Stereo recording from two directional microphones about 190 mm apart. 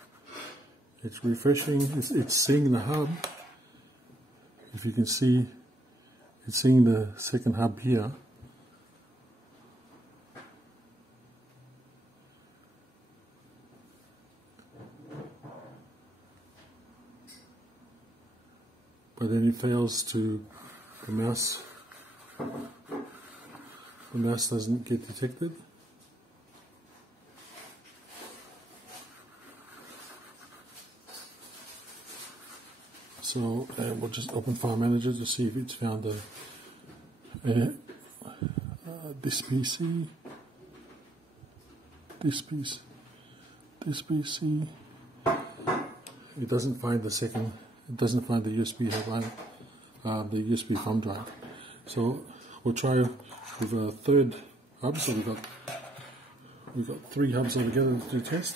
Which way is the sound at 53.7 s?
35° right (ahead or behind).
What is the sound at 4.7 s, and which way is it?
Speech, 15° right (ahead or behind).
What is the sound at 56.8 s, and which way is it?
Speech, 50° right (ahead or behind).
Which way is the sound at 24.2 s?
20° right (ahead or behind).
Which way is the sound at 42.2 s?
25° right (ahead or behind).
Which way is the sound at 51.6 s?
35° right (ahead or behind).